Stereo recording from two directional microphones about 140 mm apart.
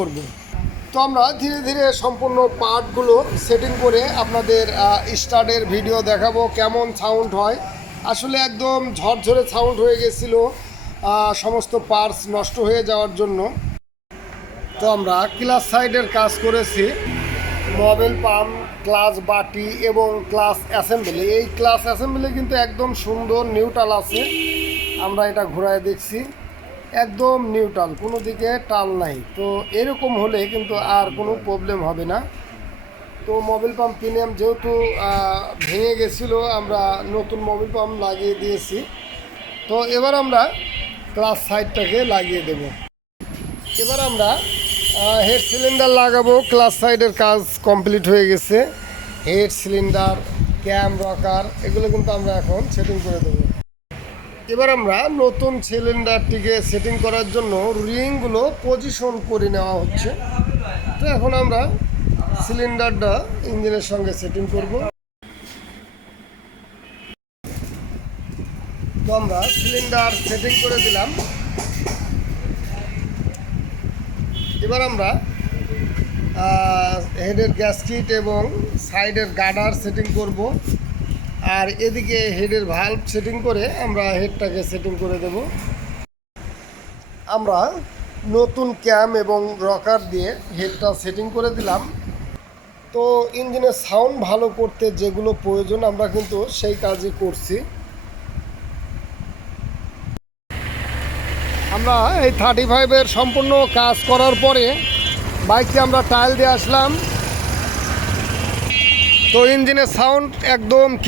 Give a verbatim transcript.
করব। তো আমরা ধীরে ধীরে সম্পূর্ণ পার্টগুলো সেটিং করে আপনাদের স্টার্টের ভিডিও দেখাবো কেমন সাউন্ড হয়। আসলে একদম ঝরঝরে সাউন্ড হয়ে গেছিল সমস্ত পার্টস নষ্ট হয়ে যাওয়ার জন্য। তো আমরা ক্লাচ সাইডের কাজ করেছি, মোবিল পাম্প, ক্লাচ বাটি এবং ক্লাচ অ্যাসেম্বলি। এই ক্লাচ অ্যাসেম্বলি কিন্তু একদম সুন্দর নিউট্রাল আছে। আমরা এটা ঘোরায় দেখছি, একদম নিউট্রাল, কোনো দিকে টাল নাই। তো এরকম হলে কিন্তু আর কোনো প্রবলেম হবে না। তো মোবিল পাম্প প্রিমিয়াম যেহেতু ভেঙে গেছিলো, আমরা নতুন মোবিল পাম্প লাগিয়ে দিয়েছি। তো এবার আমরা ক্লাচ সাইডটাকে লাগিয়ে দেব। এবার আমরা হেড সিলিন্ডার লাগাবো। ক্লাচ সাইডের কাজ কমপ্লিট হয়ে গেছে। হেড সিলিন্ডার, ক্যাম রকার এগুলো কিন্তু আমরা এখন সেটিং করে দেবো। এবার আমরা নতুন সিলিন্ডারটিকে সেটিং করার জন্য রিংগুলো পজিশন করে নেওয়া হচ্ছে। তো এখন আমরা সিলিন্ডারটা ইঞ্জিনের সঙ্গে সেটিং করব। তো আমরা সিলিন্ডার সেটিং করে দিলাম। এবার আমরা হেডের গ্যাসকিট এবং সাইডের গার্ডার সেটিং করব, আর এদিকে হেডের ভাল্ব সেটিং করে আমরা হেডটাকে সেটিং করে দেব। আমরা নতুন ক্যাম এবং রকার দিয়ে হেডটা সেটিং করে দিলাম। তো ইঞ্জিনের সাউন্ড ভালো করতে যেগুলো প্রয়োজন আমরা কিন্তু সেই কাজই করছি। আমরা এই থার্টি ফাইভের সম্পূর্ণ কাজ করার পরে বাইকটি আমরা টাইল দিয়ে আসলাম। তো ইঞ্জিনের সাউন্ড একদম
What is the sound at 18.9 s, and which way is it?
Speech, 15° right (ahead or behind).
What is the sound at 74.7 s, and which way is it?
Speech, 5° right (ahead or behind).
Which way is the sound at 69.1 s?
20° right (ahead or behind).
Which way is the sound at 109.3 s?
50° right (ahead or behind).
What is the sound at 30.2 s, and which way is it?
Speech, 5° right (ahead or behind).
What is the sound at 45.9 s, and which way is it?
Speech, 35° right (ahead or behind).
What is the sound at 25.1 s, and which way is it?
Speech, 10° right (ahead or behind).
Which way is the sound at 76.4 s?
Centre (ahead or behind).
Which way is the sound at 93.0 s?
Centre (ahead or behind).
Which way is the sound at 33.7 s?
20° right (ahead or behind).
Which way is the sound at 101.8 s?
10° left (ahead or behind).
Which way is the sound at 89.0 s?
Centre (ahead or behind).